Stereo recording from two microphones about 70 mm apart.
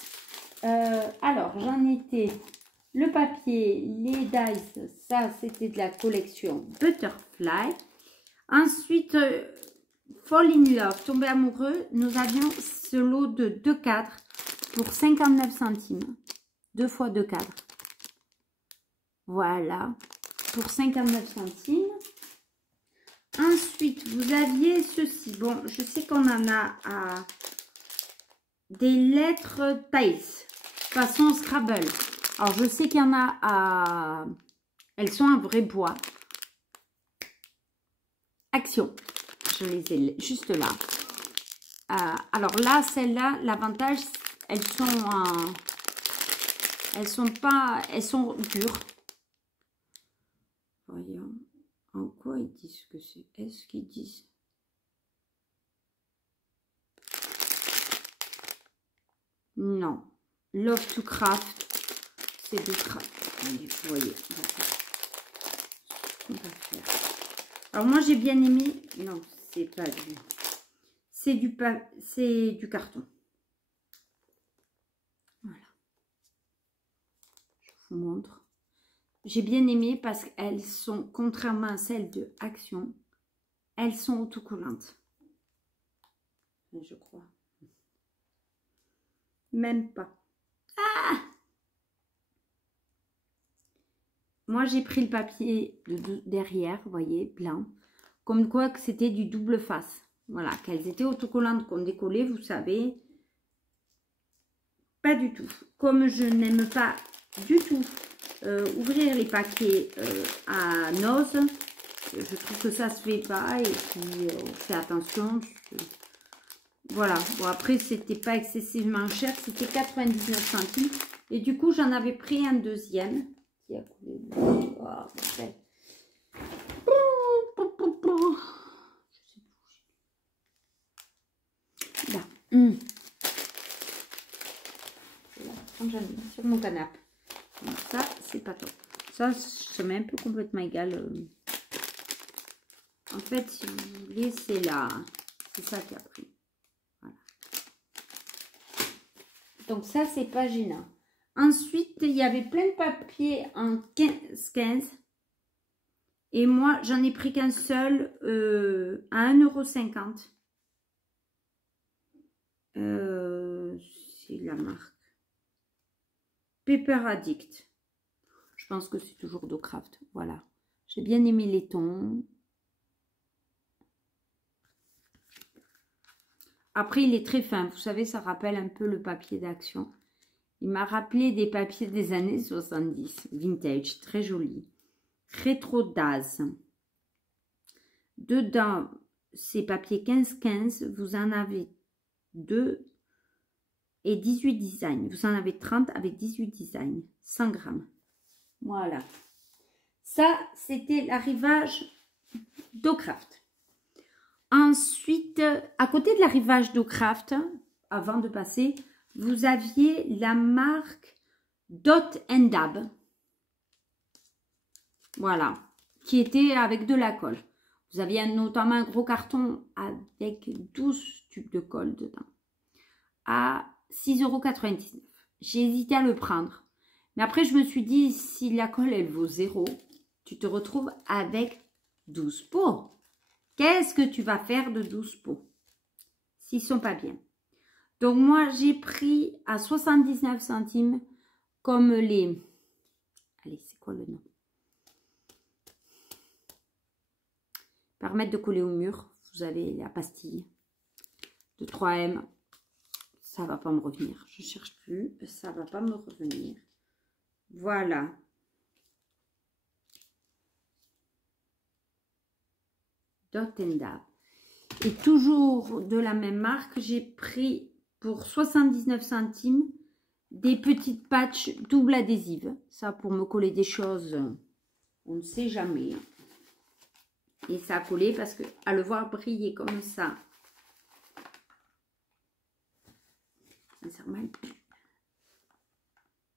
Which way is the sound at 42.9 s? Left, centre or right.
Centre.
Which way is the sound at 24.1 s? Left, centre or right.
Centre.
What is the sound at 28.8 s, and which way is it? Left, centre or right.
Speech, centre.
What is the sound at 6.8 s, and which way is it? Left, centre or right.
Speech, right.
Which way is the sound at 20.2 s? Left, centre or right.
Centre.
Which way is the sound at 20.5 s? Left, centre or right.
Centre.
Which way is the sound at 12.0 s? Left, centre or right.
Right.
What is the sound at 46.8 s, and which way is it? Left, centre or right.
Crumpling, centre.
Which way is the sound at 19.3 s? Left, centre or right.
Right.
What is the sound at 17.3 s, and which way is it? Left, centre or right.
Speech, centre.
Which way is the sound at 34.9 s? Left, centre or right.
Centre.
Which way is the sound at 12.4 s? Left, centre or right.
Centre.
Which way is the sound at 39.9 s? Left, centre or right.
Centre.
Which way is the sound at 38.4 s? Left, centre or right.
Centre.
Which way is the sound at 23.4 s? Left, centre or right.
Centre.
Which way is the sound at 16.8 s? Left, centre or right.
Right.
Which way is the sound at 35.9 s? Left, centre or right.
Left.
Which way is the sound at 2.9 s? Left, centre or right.
Right.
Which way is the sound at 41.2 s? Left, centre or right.
Centre.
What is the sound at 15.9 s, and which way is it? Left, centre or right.
Speech, centre.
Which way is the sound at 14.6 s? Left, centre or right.
Centre.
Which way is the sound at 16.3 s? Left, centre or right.
Centre.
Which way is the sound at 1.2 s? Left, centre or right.
Centre.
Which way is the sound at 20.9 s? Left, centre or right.
Right.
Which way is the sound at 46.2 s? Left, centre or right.
Right.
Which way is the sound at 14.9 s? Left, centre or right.
Right.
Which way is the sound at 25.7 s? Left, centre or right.
Right.